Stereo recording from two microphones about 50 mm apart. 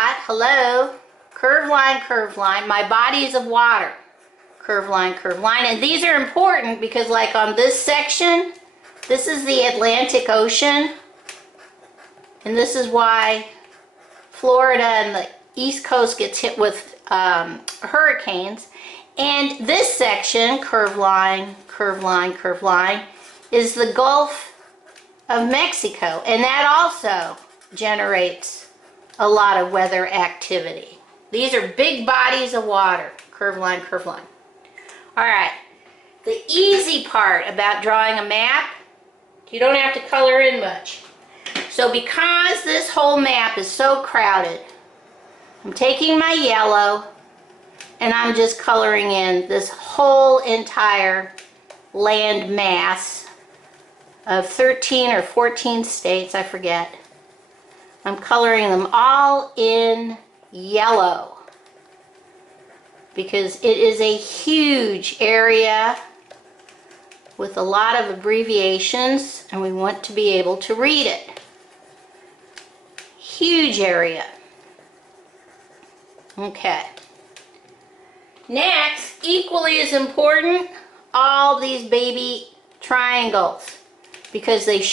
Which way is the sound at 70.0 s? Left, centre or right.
Right.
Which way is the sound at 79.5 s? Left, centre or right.
Right.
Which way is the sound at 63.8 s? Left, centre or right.
Centre.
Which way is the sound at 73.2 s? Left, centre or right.
Right.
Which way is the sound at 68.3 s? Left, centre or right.
Right.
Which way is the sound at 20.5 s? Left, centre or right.
Centre.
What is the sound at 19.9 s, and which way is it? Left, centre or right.
A woman's voice, centre.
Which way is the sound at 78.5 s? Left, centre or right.
Centre.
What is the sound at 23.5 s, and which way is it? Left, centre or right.
A woman's voice, centre.